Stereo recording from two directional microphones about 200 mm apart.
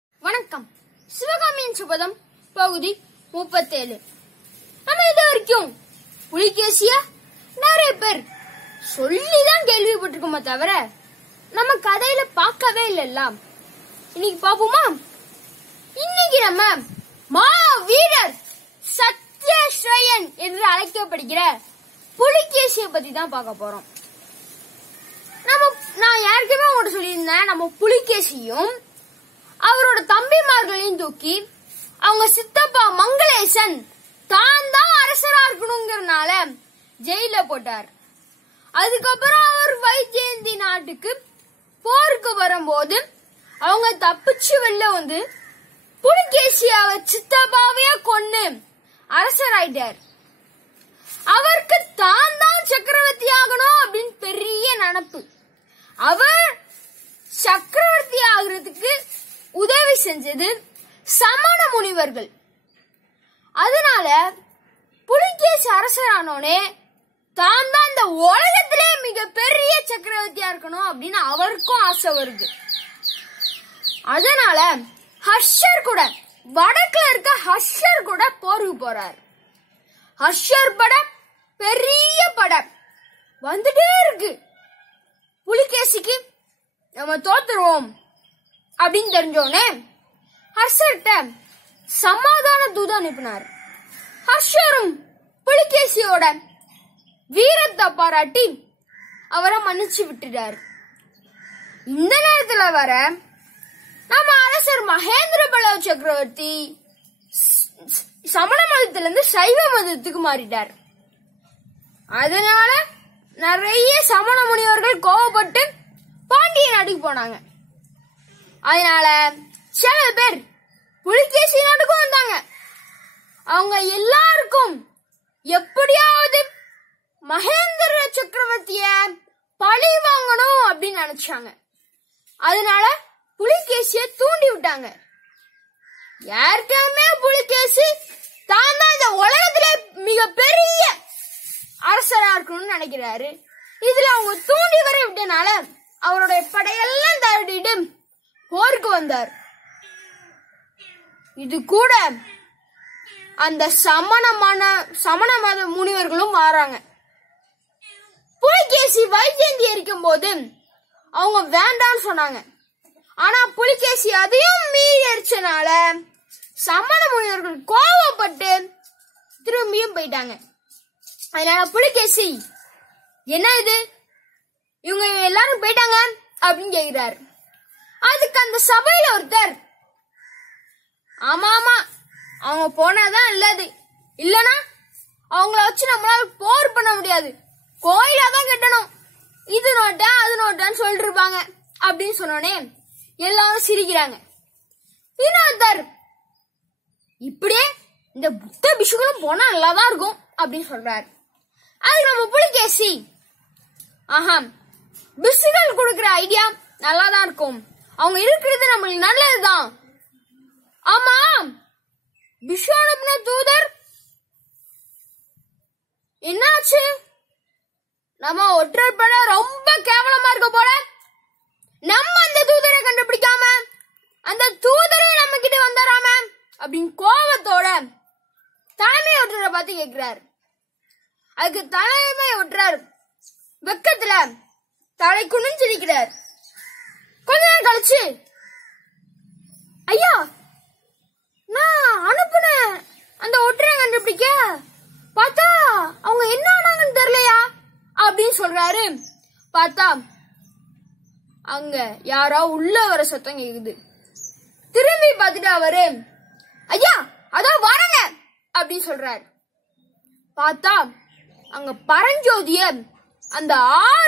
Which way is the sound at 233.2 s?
Centre (ahead or behind).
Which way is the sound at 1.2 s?
Centre (ahead or behind).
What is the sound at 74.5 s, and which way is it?
A child's voice, centre (ahead or behind).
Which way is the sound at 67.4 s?
Centre (ahead or behind).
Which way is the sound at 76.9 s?
Centre (ahead or behind).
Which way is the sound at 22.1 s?
Centre (ahead or behind).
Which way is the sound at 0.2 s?
Centre (ahead or behind).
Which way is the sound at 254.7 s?
Centre (ahead or behind).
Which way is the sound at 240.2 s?
15° left (ahead or behind).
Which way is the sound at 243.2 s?
Centre (ahead or behind).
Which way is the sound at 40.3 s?
10° left (ahead or behind).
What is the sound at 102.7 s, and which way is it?
Speech, 15° left (ahead or behind).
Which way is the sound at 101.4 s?
Centre (ahead or behind).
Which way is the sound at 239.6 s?
Centre (ahead or behind).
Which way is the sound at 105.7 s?
Centre (ahead or behind).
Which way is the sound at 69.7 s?
5° left (ahead or behind).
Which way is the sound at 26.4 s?
Centre (ahead or behind).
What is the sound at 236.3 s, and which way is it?
Crow, centre (ahead or behind).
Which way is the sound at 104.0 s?
Centre (ahead or behind).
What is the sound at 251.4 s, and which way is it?
A woman's voice, centre (ahead or behind).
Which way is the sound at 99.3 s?
Centre (ahead or behind).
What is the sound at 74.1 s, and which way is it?
A child's voice, 15° left (ahead or behind).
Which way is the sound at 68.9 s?
Centre (ahead or behind).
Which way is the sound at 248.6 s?
Centre (ahead or behind).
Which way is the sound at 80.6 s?
Centre (ahead or behind).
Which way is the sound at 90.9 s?
Centre (ahead or behind).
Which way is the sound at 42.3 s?
Centre (ahead or behind).